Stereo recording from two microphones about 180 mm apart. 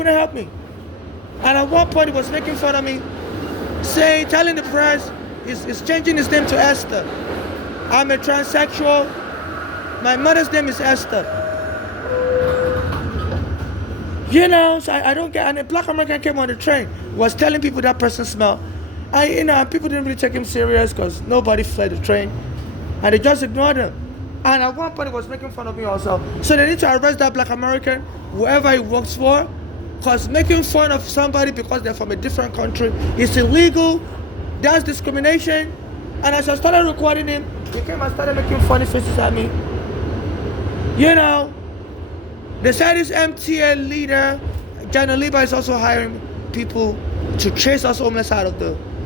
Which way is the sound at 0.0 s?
40° left (ahead or behind).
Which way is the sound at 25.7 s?
15° left (ahead or behind).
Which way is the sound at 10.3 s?
70° left (ahead or behind).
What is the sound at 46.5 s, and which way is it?
Speech, 90° left.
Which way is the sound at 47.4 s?
75° left (ahead or behind).